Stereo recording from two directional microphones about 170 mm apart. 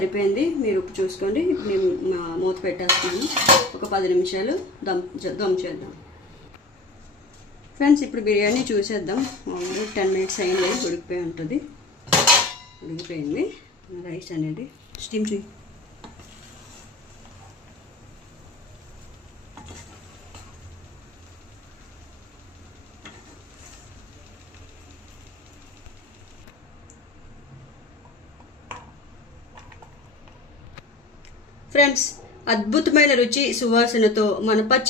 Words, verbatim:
అయిపోయింది, మీరు ఉప్పు చూసుకోండి. నేను మూత పెట్టేస్తున్నాను, ఒక పది నిమిషాలు దమ్ దమ్ చేద్దాం. ఫ్రెండ్స్ ఇప్పుడు బిర్యానీ చూసేద్దాం. టెన్ మినిట్స్ అయింది, ఉడికిపోయి ఉంటుంది. ఉడికిపోయింది రైస్ అనేది. స్టీమ్ చేయి. ఫ్రెండ్స్ అద్భుతమైన రుచి సువాసనతో మన పచ్చి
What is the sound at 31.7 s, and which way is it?
A woman's voice, 40° left (ahead or behind).